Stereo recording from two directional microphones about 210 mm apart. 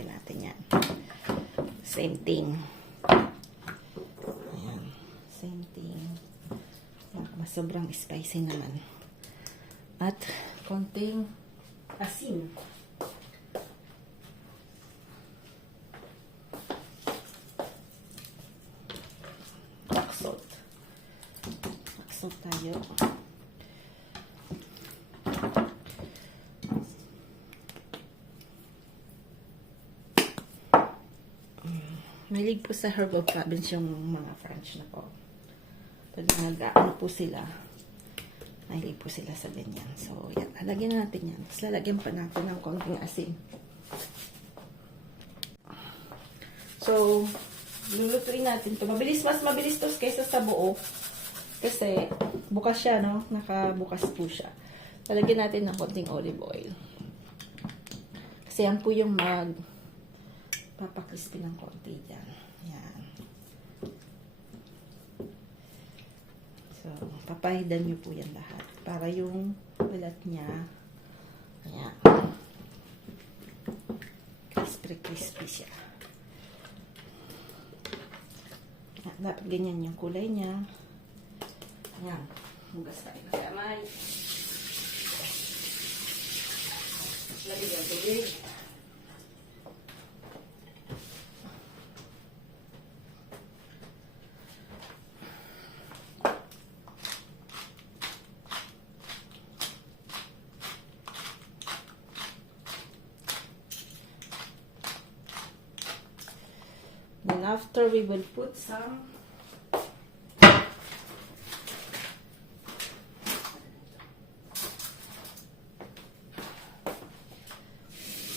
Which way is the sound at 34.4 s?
40° right (ahead or behind).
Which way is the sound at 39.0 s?
30° right (ahead or behind).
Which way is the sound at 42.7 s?
25° right (ahead or behind).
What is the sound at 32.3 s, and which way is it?
Speech, 40° right (ahead or behind).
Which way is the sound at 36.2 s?
35° right (ahead or behind).